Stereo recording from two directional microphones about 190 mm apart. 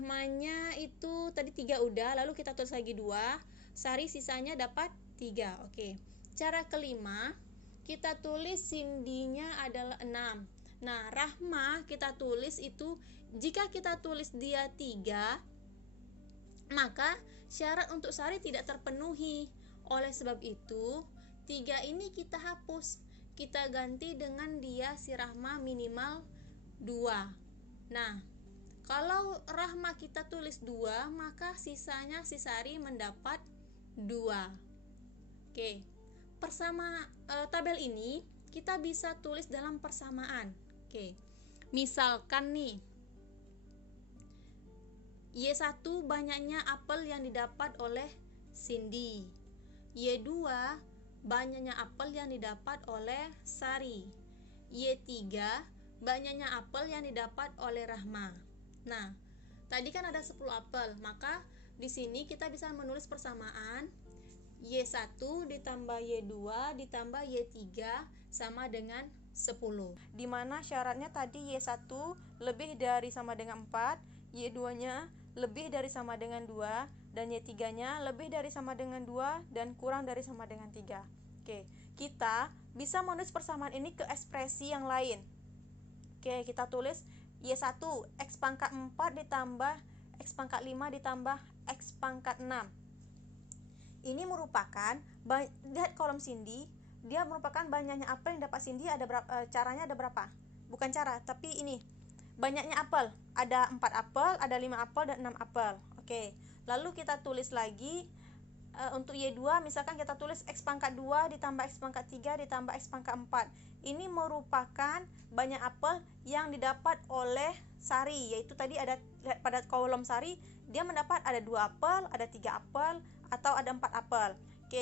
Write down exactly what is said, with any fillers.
Namanya itu tadi tiga udah, lalu kita tulis lagi dua. Sari sisanya dapat tiga. Oke. Cara kelima, kita tulis Cindy-nya adalah enam. Nah, Rahma kita tulis itu, jika kita tulis dia tiga, maka syarat untuk Sari tidak terpenuhi. Oleh sebab itu, tiga ini kita hapus. Kita ganti dengan dia si Rahma minimal dua. Nah, kalau Rahma kita tulis dua, maka sisanya si Sari mendapat dua. Oke. Persama e, tabel ini kita bisa tulis dalam persamaan. Oke. Misalkan nih, Y satu banyaknya apel yang didapat oleh Cindy. Y dua banyaknya apel yang didapat oleh Sari. Y tiga banyaknya apel yang didapat oleh Rahma. Nah, tadi kan ada sepuluh apel, maka di sini kita bisa menulis persamaan Y satu ditambah Y dua ditambah Y tiga sama dengan sepuluh. Dimana syaratnya tadi Y satu lebih dari sama dengan empat, Y dua nya lebih dari sama dengan dua, dan Y tiga nya lebih dari sama dengan dua dan kurang dari sama dengan tiga. Oke, kita bisa menulis persamaan ini ke ekspresi yang lain. Oke, kita tulis Y satu X pangkat empat ditambah X pangkat lima ditambah X pangkat enam. Ini merupakan, lihat kolom Cindy, dia merupakan banyaknya apel yang dapat Cindy. Ada berapa, e, caranya ada berapa? Bukan cara, tapi ini banyaknya apel. Ada empat apel, ada lima apel, dan enam apel. Oke, lalu kita tulis lagi e, untuk Y dua, misalkan kita tulis X pangkat dua ditambah X pangkat tiga ditambah X pangkat empat. Ini merupakan banyak apel yang didapat oleh Sari, yaitu tadi ada pada kolom Sari, dia mendapat ada dua apel, ada tiga apel, atau ada empat apel. Oke,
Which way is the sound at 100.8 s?
Centre (ahead or behind).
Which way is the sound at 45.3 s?
60° left (ahead or behind).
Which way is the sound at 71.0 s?
25° left (ahead or behind).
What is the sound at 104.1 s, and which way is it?
A woman's voice, 5° left (ahead or behind).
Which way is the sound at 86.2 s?
25° left (ahead or behind).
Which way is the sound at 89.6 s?
25° left (ahead or behind).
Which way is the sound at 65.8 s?
30° left (ahead or behind).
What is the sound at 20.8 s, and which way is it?
Music, 65° left (ahead or behind).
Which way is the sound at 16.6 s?
65° left (ahead or behind).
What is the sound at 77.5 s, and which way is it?
A woman's voice, 5° right (ahead or behind).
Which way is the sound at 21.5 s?
70° left (ahead or behind).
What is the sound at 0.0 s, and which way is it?
A woman's voice, 45° left (ahead or behind).